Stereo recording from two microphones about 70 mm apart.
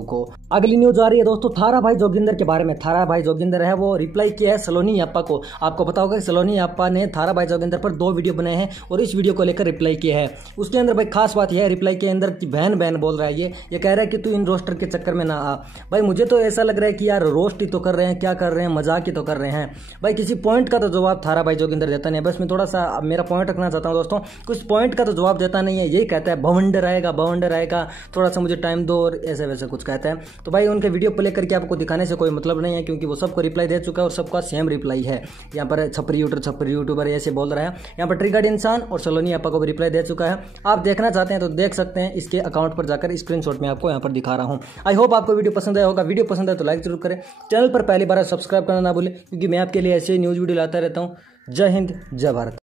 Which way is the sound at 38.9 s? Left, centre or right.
Centre.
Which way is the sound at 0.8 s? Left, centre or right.
Right.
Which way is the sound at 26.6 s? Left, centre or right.
Right.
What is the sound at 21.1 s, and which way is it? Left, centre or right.
Speech, right.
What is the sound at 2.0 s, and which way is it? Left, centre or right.
Speech, right.